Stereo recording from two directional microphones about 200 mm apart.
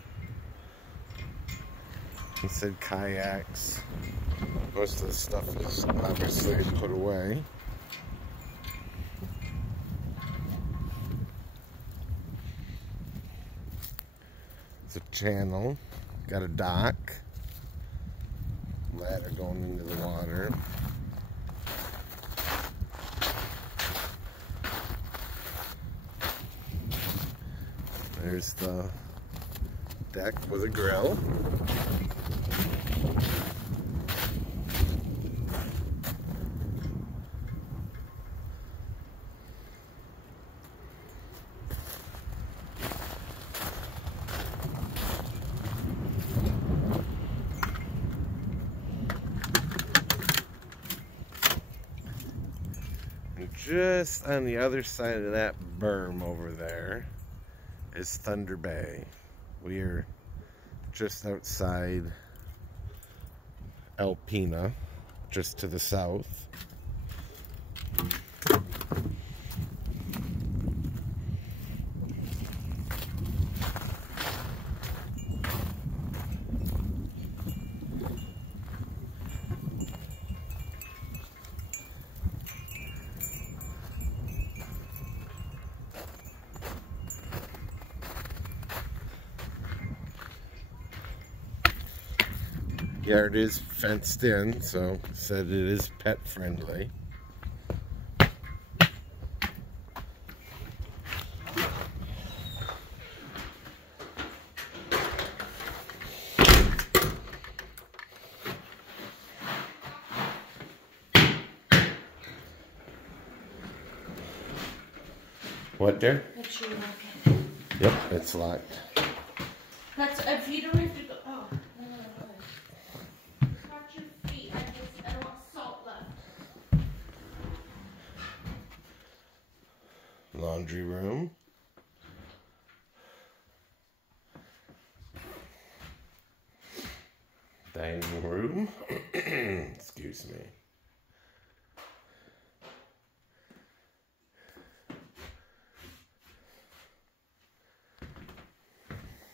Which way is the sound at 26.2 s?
10° left (ahead or behind).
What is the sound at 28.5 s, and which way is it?
Speech, 5° right (ahead or behind).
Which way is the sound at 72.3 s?
5° left (ahead or behind).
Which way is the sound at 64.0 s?
35° right (ahead or behind).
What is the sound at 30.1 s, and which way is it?
Speech, 15° right (ahead or behind).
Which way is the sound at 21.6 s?
10° left (ahead or behind).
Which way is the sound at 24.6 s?
5° left (ahead or behind).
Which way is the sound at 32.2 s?
Centre (ahead or behind).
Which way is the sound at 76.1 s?
15° left (ahead or behind).